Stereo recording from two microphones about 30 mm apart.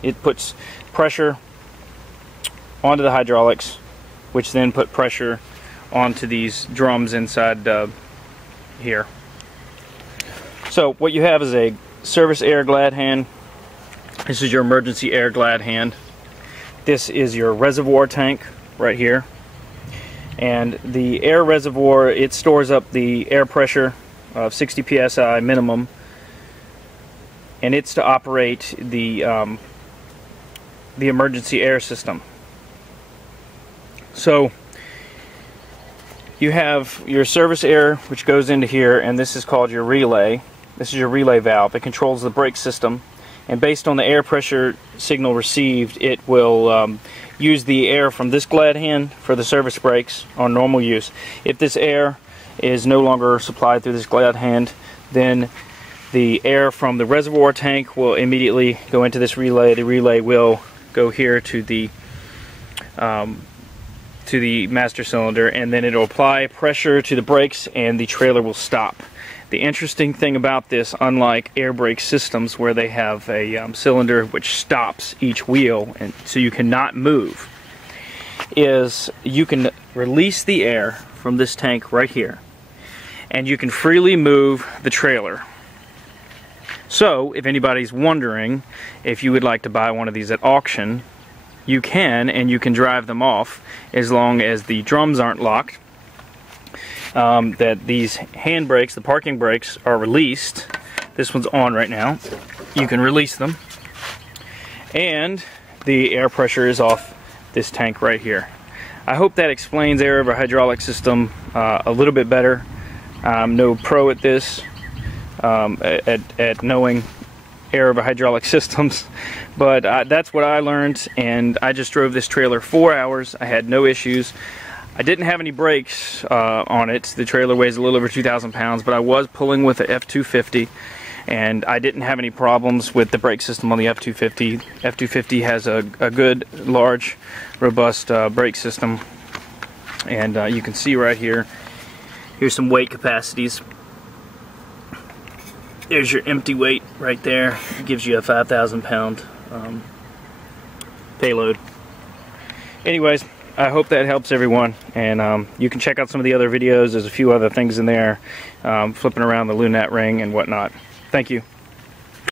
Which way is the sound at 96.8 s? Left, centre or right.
Centre.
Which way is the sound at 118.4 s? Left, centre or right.
Centre.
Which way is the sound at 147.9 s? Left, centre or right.
Left.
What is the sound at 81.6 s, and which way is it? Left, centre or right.
Speech, centre.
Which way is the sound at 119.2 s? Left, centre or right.
Centre.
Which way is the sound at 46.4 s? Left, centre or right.
Centre.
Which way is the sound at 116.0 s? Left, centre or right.
Left.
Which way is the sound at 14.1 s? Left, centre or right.
Centre.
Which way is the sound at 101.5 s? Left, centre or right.
Centre.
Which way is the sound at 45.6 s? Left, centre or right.
Left.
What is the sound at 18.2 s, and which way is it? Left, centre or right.
Speech, centre.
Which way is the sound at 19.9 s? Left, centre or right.
Left.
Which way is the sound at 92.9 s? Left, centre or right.
Left.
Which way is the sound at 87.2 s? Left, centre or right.
Left.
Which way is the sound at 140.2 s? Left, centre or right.
Centre.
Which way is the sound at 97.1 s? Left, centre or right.
Left.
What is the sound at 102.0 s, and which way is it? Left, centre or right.
Speech, centre.